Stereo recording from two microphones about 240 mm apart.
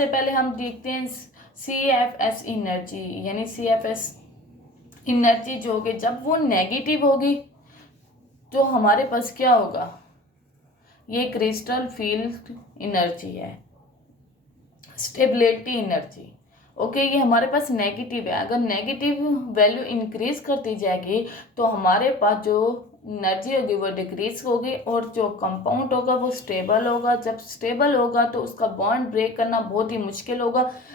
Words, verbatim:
सबसे पहले हम देखते हैं सी एफ एस एनर्जी, यानी सी एफ एस एनर्जी जो कि जब वो नेगेटिव होगी तो हमारे पास क्या होगा, ये क्रिस्टल फील्ड एनर्जी है, स्टेबिलिटी एनर्जी। ओके, ये हमारे पास नेगेटिव है। अगर नेगेटिव वैल्यू इंक्रीज करती जाएगी तो हमारे पास जो एनर्जी होगी वो डिक्रीज होगी और जो कंपाउंड होगा वो स्टेबल होगा। जब स्टेबल होगा तो उसका बॉन्ड ब्रेक करना बहुत ही मुश्किल होगा।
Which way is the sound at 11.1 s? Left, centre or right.
Left.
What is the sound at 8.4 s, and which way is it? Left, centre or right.
A woman's voice, left.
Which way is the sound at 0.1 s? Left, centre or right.
Left.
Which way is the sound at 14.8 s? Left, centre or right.
Left.